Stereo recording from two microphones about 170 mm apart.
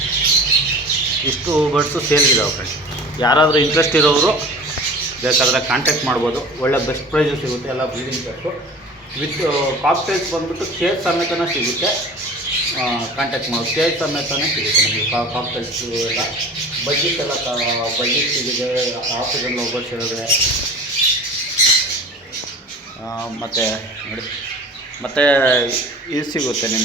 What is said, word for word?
ಇಷ್ಟು birds ಸೇಲ್ಗಿದಾವೆ friends. ಯಾರಾದರೂ interest ಇರೋರು ಬೇಕಾದರೆ ಕಾಂಟ್ಯಾಕ್ಟ್ ಮಾಡ್ಬೋದು. ಒಳ್ಳೆ ಬೆಸ್ಟ್ ಪ್ರೈಸು ಸಿಗುತ್ತೆ. ಎಲ್ಲ ಬ್ರೀಡಿಂಗ್ ಪೆಟ್ಟು ವಿತ್ ಕಾಕ್ಟೇಲ್ಸ್ ಬಂದುಬಿಟ್ಟು ಕೇಜ್ ಸಮೇತನೇ ಸಿಗುತ್ತೆ. ಕಾಂಟ್ಯಾಕ್ಟ್ ಮಾಡಿ ಕೇಜ್ ಸಮೇತನೇ ಸಿಗುತ್ತೆ ನಮಗೆ ಕಾಕ್ಟೇಲ್ಸು ಎಲ್ಲ. ಬಜೆಟ್ ಎಲ್ಲ ಬಜೆಟ್ ಸಿಗುತ್ತೆ. ಆಫೀಸಲ್ಲಿ ಹೋಗೋದು ಸಿಗುತ್ತೆ. ಮತ್ತು ನೋಡಿ ಮತ್ತು ಇದು ಸಿಗುತ್ತೆ ನಿಮಗೆ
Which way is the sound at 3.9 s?
Centre (ahead or behind).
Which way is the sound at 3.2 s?
25° left (ahead or behind).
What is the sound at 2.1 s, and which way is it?
Speech, 10° left (ahead or behind).